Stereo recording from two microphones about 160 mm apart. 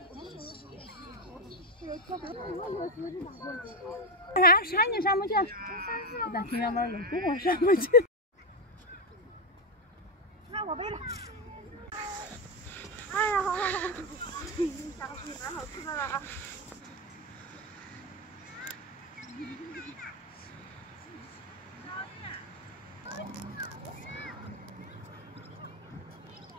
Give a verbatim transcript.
啥啥你上不去？咱平原玩冷，不我上不去。那我背了。哎呀，好好好，下个水蛮好吃的了啊。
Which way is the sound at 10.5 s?
35° right (ahead or behind).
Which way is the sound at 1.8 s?
30° left (ahead or behind).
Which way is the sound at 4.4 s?
70° left (ahead or behind).